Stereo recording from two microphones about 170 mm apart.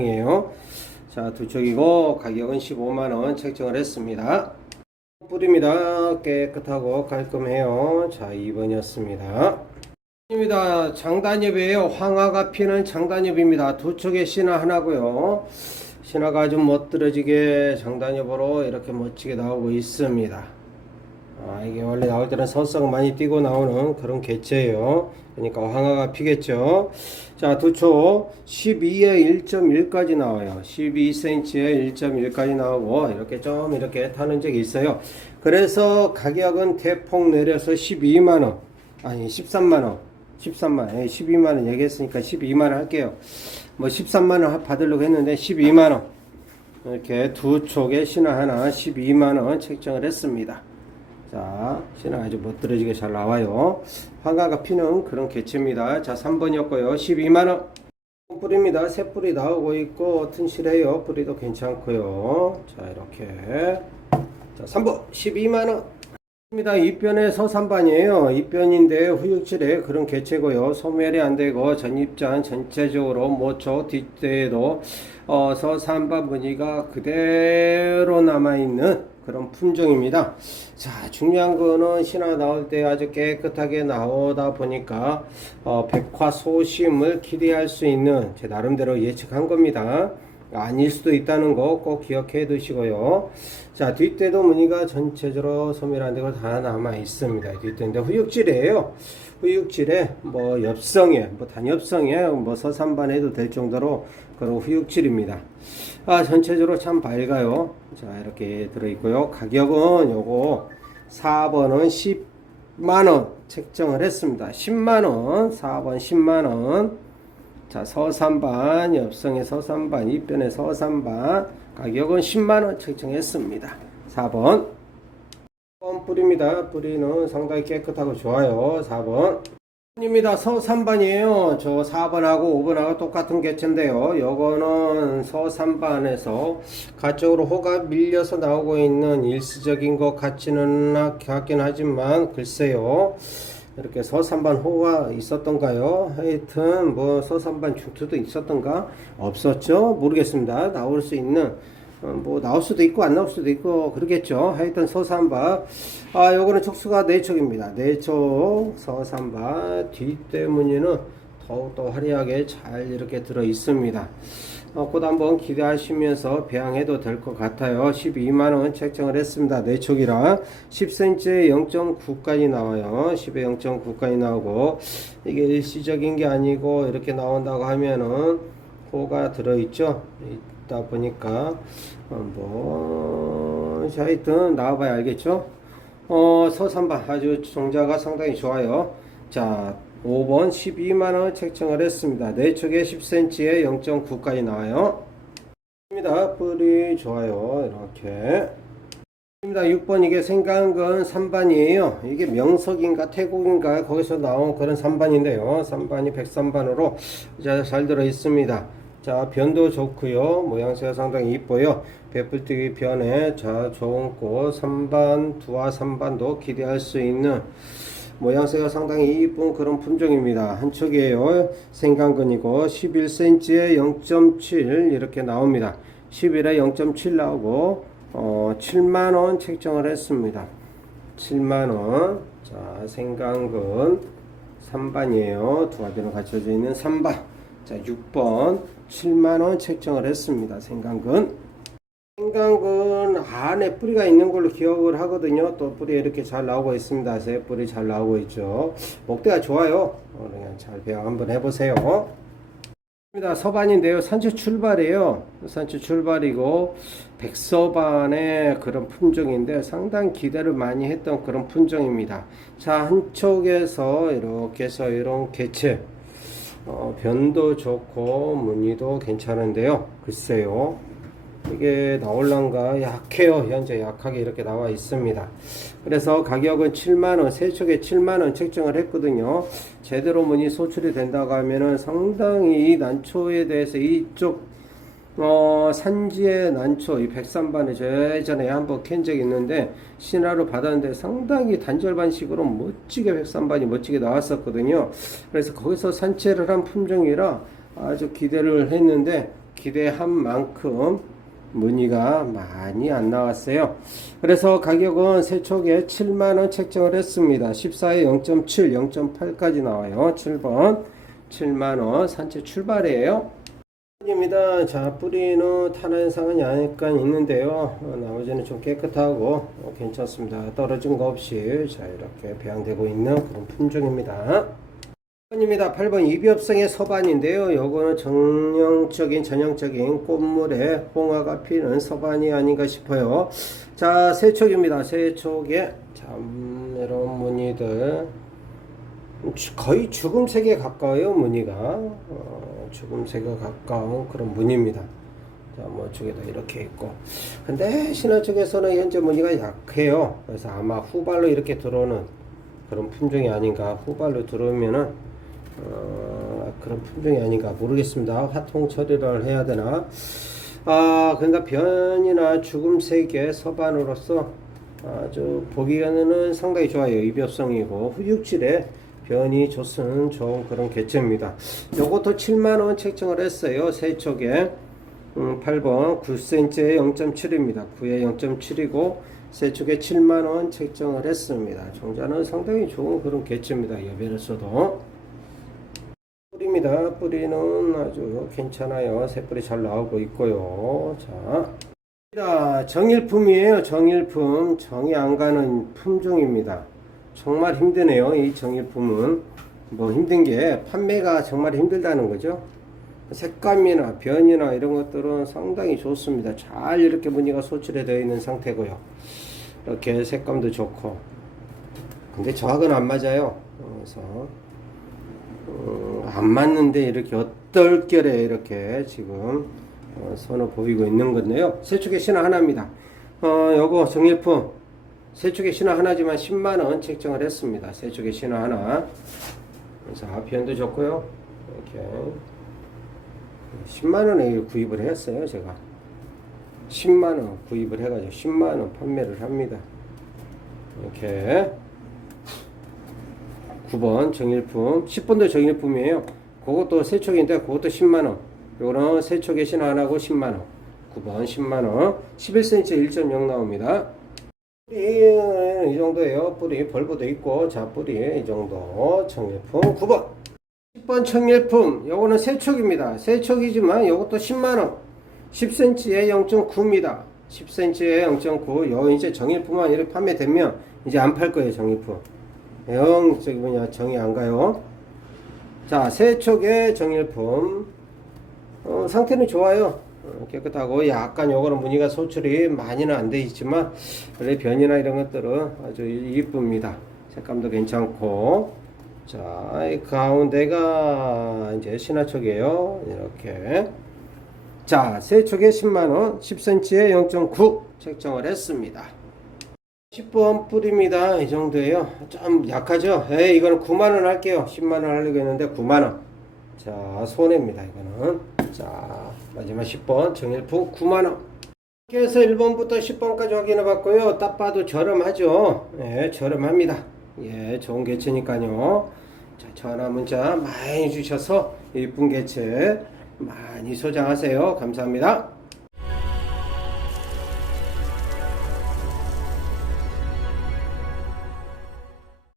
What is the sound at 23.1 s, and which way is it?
Speech, 10° right (ahead or behind).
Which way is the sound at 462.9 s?
5° right (ahead or behind).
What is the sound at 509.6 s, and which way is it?
Speech, 5° right (ahead or behind).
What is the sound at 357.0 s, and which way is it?
Speech, 25° right (ahead or behind).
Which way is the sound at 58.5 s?
15° right (ahead or behind).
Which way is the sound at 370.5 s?
15° right (ahead or behind).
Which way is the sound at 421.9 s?
15° right (ahead or behind).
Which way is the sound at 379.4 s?
25° right (ahead or behind).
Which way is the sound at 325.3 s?
10° right (ahead or behind).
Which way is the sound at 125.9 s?
15° right (ahead or behind).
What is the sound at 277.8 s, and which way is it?
A man's voice, 10° right (ahead or behind).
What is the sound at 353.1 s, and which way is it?
Speech, 10° right (ahead or behind).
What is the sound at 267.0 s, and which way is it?
Speech, 10° right (ahead or behind).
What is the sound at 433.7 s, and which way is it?
Speech, 15° right (ahead or behind).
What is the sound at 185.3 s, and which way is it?
Speech, 10° right (ahead or behind).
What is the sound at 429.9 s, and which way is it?
Speech, 5° right (ahead or behind).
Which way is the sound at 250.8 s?
20° right (ahead or behind).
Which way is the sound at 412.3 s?
20° right (ahead or behind).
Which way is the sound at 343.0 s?
15° right (ahead or behind).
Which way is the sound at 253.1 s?
10° right (ahead or behind).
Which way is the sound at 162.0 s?
5° right (ahead or behind).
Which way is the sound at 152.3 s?
20° right (ahead or behind).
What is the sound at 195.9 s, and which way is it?
Speech, 10° right (ahead or behind).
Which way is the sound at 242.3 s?
15° right (ahead or behind).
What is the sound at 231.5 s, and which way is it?
Speech, 10° right (ahead or behind).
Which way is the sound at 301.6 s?
25° right (ahead or behind).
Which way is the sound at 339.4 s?
10° right (ahead or behind).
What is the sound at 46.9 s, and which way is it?
Speech, 5° right (ahead or behind).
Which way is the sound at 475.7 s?
10° right (ahead or behind).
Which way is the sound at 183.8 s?
20° right (ahead or behind).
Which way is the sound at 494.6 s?
10° right (ahead or behind).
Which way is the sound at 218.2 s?
25° right (ahead or behind).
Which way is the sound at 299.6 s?
5° right (ahead or behind).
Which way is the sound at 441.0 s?
5° right (ahead or behind).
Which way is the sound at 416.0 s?
15° right (ahead or behind).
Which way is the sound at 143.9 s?
15° right (ahead or behind).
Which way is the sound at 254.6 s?
10° right (ahead or behind).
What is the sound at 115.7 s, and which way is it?
Speech, 10° right (ahead or behind).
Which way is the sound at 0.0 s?
10° right (ahead or behind).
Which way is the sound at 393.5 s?
15° right (ahead or behind).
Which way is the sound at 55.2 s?
5° right (ahead or behind).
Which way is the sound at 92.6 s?
10° right (ahead or behind).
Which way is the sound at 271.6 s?
15° right (ahead or behind).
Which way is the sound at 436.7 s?
10° right (ahead or behind).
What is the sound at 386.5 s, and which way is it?
Speech, 10° right (ahead or behind).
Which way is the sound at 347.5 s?
15° right (ahead or behind).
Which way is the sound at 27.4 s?
15° right (ahead or behind).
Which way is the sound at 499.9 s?
5° right (ahead or behind).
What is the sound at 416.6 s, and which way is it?
Speech, 10° right (ahead or behind).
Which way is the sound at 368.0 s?
20° right (ahead or behind).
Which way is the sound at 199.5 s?
10° right (ahead or behind).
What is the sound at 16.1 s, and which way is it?
Speech, 10° right (ahead or behind).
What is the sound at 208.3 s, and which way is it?
Speech, 5° right (ahead or behind).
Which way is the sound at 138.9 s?
Centre (ahead or behind).